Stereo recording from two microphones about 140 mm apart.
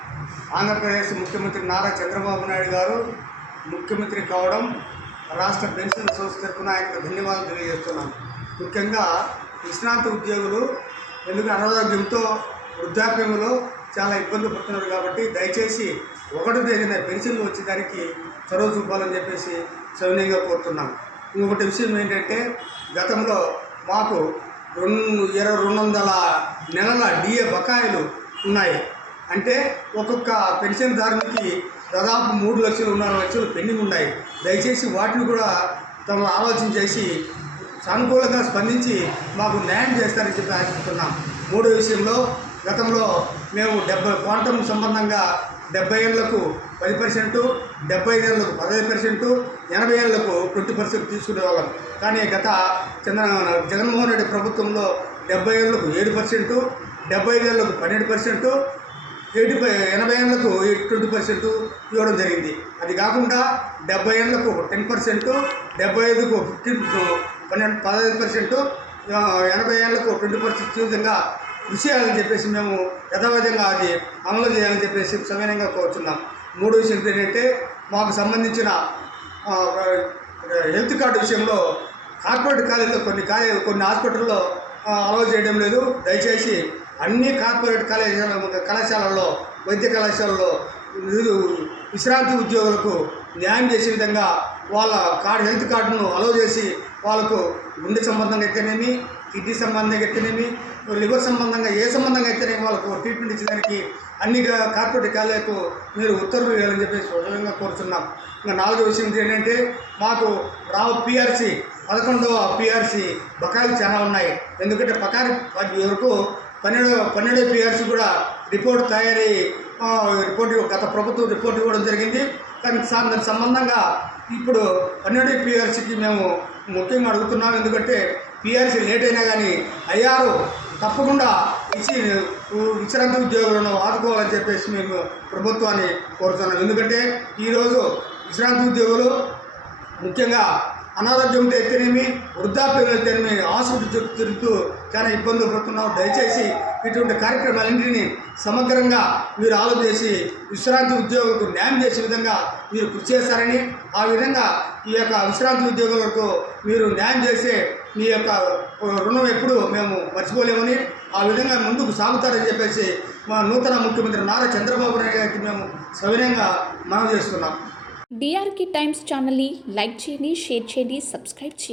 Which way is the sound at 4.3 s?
15° left (ahead or behind).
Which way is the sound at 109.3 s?
20° left (ahead or behind).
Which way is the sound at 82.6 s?
20° left (ahead or behind).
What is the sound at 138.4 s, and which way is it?
A man's voice, 20° left (ahead or behind).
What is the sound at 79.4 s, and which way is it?
Speech, 20° left (ahead or behind).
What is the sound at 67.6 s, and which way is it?
A man's voice, 15° left (ahead or behind).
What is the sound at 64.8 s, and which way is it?
A man's voice, 20° left (ahead or behind).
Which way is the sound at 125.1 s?
20° left (ahead or behind).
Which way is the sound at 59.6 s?
20° left (ahead or behind).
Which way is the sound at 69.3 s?
10° right (ahead or behind).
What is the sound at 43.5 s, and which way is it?
A man's voice, 15° left (ahead or behind).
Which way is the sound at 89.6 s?
20° left (ahead or behind).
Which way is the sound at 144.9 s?
20° left (ahead or behind).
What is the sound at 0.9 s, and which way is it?
A man's voice, 15° left (ahead or behind).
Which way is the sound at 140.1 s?
20° left (ahead or behind).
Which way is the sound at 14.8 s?
15° left (ahead or behind).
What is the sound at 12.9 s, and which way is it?
A man's voice, 20° left (ahead or behind).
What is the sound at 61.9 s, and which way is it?
A man's voice, 20° left (ahead or behind).